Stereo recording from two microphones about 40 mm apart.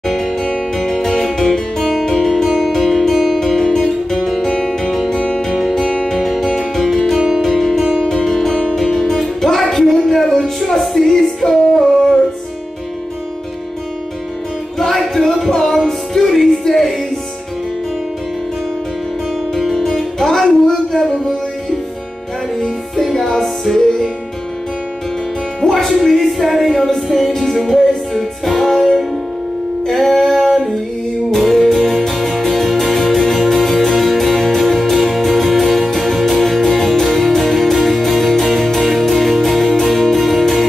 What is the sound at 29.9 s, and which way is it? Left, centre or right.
Music, centre.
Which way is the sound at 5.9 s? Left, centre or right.
Left.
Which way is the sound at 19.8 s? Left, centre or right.
Centre.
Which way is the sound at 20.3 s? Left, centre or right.
Centre.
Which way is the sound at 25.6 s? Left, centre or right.
Centre.